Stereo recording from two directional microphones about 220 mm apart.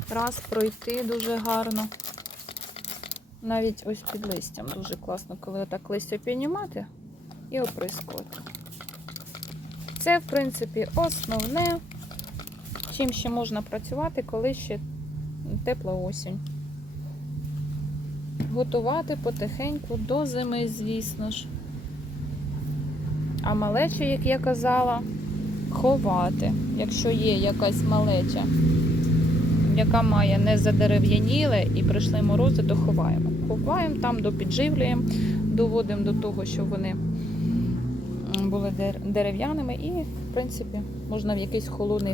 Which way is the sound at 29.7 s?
Centre (ahead or behind).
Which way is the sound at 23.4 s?
15° left (ahead or behind).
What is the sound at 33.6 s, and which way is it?
Speech, 10° left (ahead or behind).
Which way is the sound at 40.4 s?
20° left (ahead or behind).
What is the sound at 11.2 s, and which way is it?
Speech, 35° left (ahead or behind).